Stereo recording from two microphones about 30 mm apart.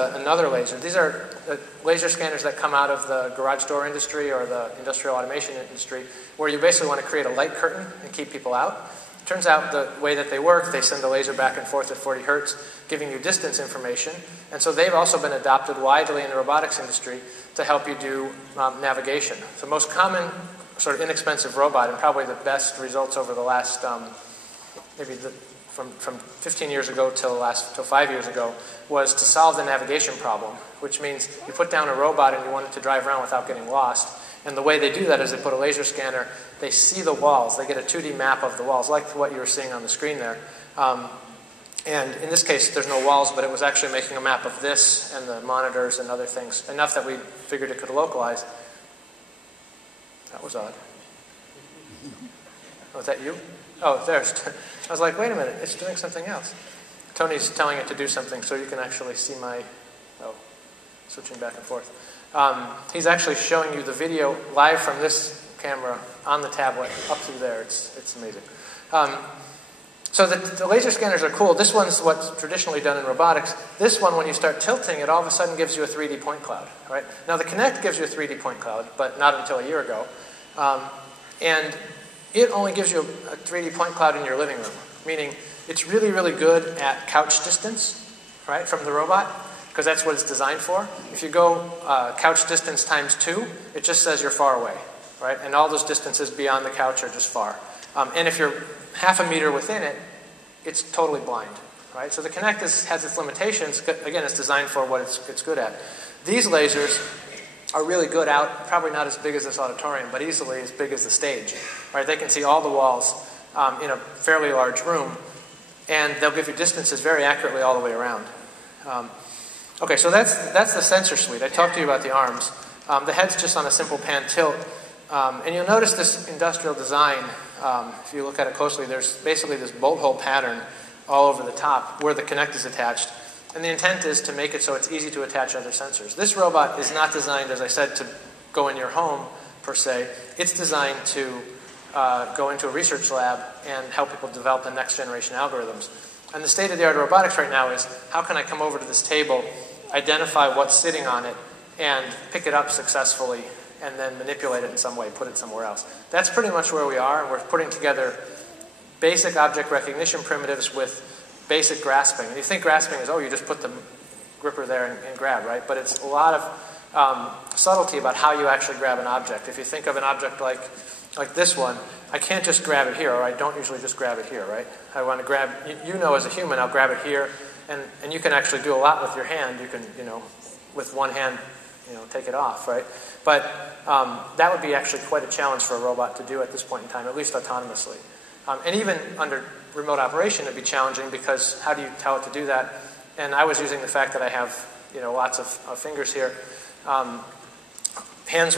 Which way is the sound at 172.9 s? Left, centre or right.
Right.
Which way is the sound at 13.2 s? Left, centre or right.
Right.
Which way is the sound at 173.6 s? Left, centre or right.
Right.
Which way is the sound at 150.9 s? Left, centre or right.
Right.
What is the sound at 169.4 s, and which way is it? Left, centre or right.
A man's voice, right.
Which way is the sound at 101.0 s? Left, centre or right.
Right.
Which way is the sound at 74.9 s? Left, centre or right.
Right.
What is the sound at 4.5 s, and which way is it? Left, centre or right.
A man's voice, right.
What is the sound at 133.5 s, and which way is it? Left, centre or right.
A man's voice, right.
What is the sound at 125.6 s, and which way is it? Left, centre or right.
A man's voice, right.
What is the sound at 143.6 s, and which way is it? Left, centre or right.
A man's voice, right.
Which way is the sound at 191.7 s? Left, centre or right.
Right.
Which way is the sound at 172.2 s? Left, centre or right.
Right.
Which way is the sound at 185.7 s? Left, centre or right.
Right.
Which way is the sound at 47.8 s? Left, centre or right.
Right.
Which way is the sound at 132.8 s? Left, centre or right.
Right.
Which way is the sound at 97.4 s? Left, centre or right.
Right.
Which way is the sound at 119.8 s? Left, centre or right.
Right.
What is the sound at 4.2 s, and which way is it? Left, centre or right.
Speech, right.